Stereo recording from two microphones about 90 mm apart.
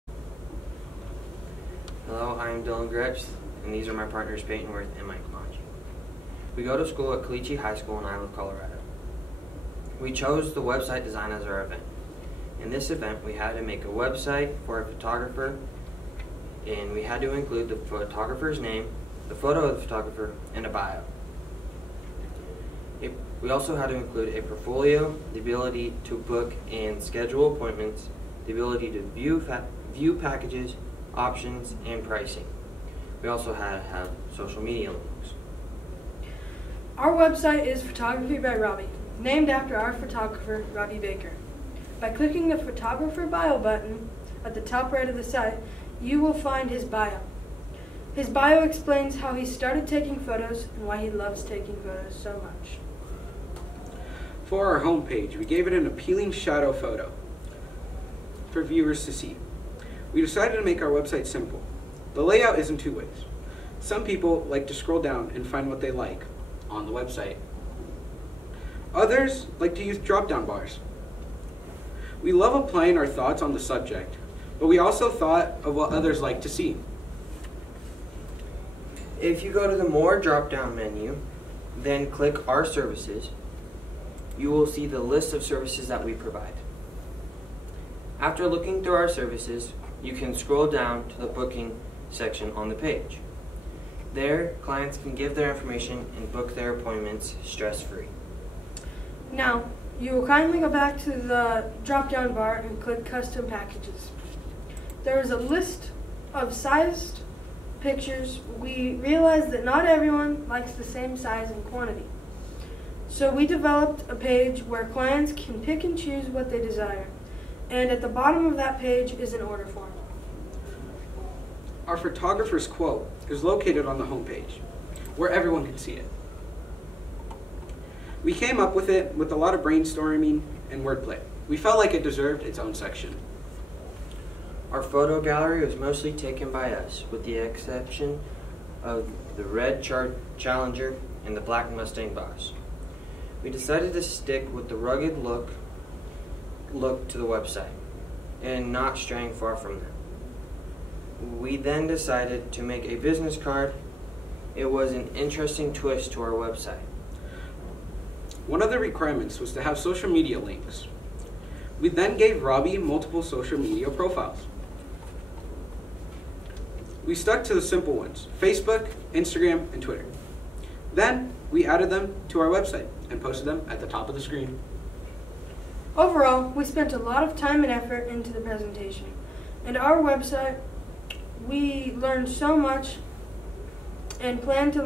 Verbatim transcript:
Hello, I'm Dylan Gretsch, and these are my partners Peyton Worth and Mike Manji. We go to school at Caliche High School in Isla, Colorado. We chose the website design as our event. In this event, we had to make a website for a photographer, and we had to include the photographer's name, the photo of the photographer, and a bio. It, we also had to include a portfolio, the ability to book and schedule appointments, the ability to view, fa view packages, options, and pricing. We also had to have social media links. Our website is Photography by Robbie, named after our photographer, Robbie Baker. By clicking the Photographer Bio button at the top right of the site, you will find his bio. His bio explains how he started taking photos and why he loves taking photos so much. For our homepage, we gave it an appealing shadow photo for viewers to see. We decided to make our website simple. The layout is in two ways. Some people like to scroll down and find what they like on the website. Others like to use drop-down bars. We love applying our thoughts on the subject, but we also thought of what others like to see. If you go to the More drop-down menu, then click Our Services, you will see the list of services that we provide. After looking through our services, you can scroll down to the booking section on the page. There, clients can give their information and book their appointments stress-free. Now, you will kindly go back to the drop-down bar and click Custom Packages. There is a list of sized pictures. We realized that not everyone likes the same size and quantity. So we developed a page where clients can pick and choose what they desire. And at the bottom of that page is an order form. Our photographer's quote is located on the homepage, where everyone can see it. We came up with it with a lot of brainstorming and wordplay. We felt like it deserved its own section. Our photo gallery was mostly taken by us, with the exception of the red Char Challenger and the black Mustang Boss. We decided to stick with the rugged look, look to the website, and not straying far from that. We then decided to make a business card. It was an interesting twist to our website. One of the requirements was to have social media links. We then gave Robbie multiple social media profiles. We stuck to the simple ones: Facebook, Instagram, and Twitter. Then we added them to our website and posted them at the top of the screen. Overall, we spent a lot of time and effort into the presentation. And our website, we learned so much and plan to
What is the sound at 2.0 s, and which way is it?
A man's voice, 20° right (ahead or behind).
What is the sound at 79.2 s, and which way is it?
A man's voice, 20° right (ahead or behind).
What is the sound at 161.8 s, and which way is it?
Speech, 5° left (ahead or behind).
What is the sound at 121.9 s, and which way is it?
Speech, 5° left (ahead or behind).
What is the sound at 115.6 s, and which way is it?
A woman's voice, 10° left (ahead or behind).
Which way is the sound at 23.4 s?
20° right (ahead or behind).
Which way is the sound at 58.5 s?
Centre (ahead or behind).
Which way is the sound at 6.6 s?
15° right (ahead or behind).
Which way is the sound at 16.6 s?
20° right (ahead or behind).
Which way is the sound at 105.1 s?
10° left (ahead or behind).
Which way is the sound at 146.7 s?
15° right (ahead or behind).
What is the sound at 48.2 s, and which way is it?
A woman's voice, 15° left (ahead or behind).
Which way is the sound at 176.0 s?
10° left (ahead or behind).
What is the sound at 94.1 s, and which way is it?
Speech, 20° right (ahead or behind).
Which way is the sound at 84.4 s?
15° right (ahead or behind).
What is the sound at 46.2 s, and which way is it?
A woman's voice, 15° left (ahead or behind).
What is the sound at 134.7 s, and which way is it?
A man's voice, 15° right (ahead or behind).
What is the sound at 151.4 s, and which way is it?
A man's voice, 20° right (ahead or behind).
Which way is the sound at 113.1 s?
15° left (ahead or behind).